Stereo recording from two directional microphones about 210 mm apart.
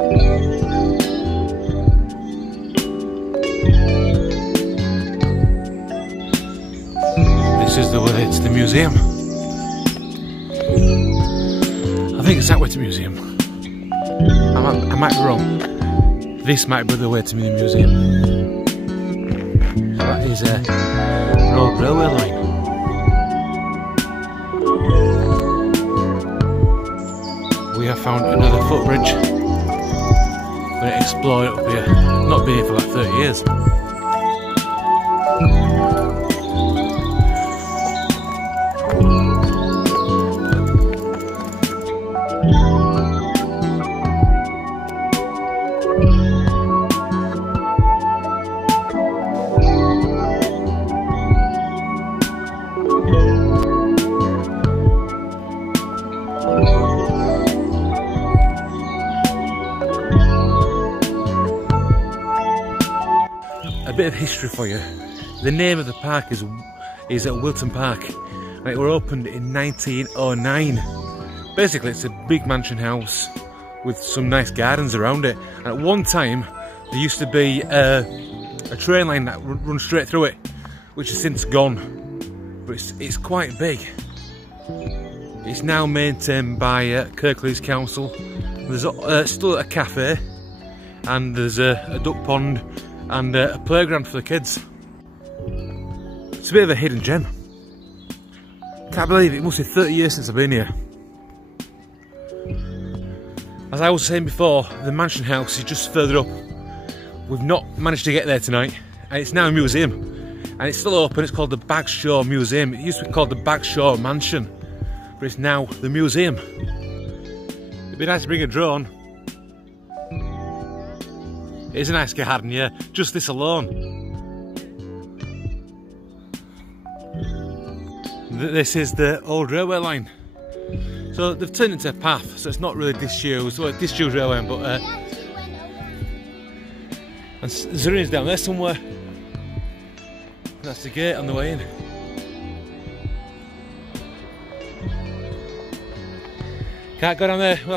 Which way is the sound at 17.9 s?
Centre (ahead or behind).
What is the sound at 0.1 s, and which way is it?
Music, centre (ahead or behind).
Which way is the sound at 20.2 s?
15° right (ahead or behind).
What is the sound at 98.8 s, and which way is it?
Speech, 15° right (ahead or behind).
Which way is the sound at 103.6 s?
5° right (ahead or behind).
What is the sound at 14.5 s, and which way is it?
Speech, 15° right (ahead or behind).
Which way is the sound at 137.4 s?
5° right (ahead or behind).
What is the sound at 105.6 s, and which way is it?
Speech, centre (ahead or behind).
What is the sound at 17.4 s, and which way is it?
Speech, 25° right (ahead or behind).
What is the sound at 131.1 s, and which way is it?
Speech, 5° right (ahead or behind).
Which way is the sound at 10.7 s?
Centre (ahead or behind).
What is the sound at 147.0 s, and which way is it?
Speech, centre (ahead or behind).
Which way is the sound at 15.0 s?
Centre (ahead or behind).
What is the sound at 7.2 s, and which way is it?
Speech, centre (ahead or behind).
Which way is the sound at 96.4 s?
10° right (ahead or behind).